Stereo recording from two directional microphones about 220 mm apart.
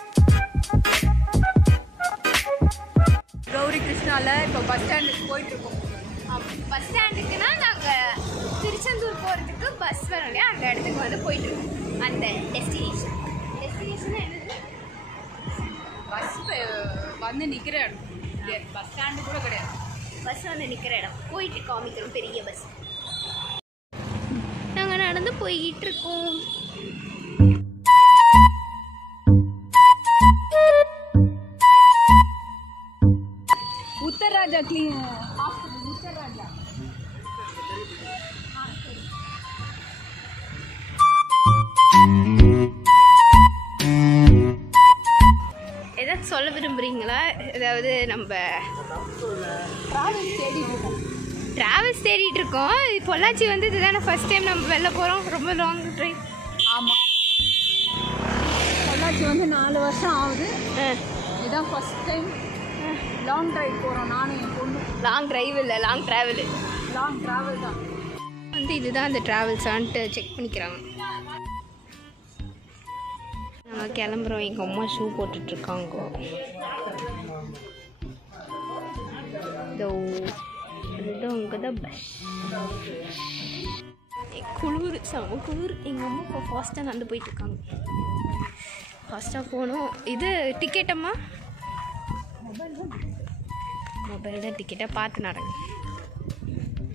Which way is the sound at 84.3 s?
Centre (ahead or behind).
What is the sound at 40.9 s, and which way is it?
Music, centre (ahead or behind).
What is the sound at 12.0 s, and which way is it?
Speech, 5° right (ahead or behind).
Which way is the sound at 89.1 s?
Centre (ahead or behind).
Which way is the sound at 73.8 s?
Centre (ahead or behind).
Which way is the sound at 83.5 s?
5° left (ahead or behind).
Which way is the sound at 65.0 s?
Centre (ahead or behind).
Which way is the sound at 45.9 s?
5° left (ahead or behind).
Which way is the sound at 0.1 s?
Centre (ahead or behind).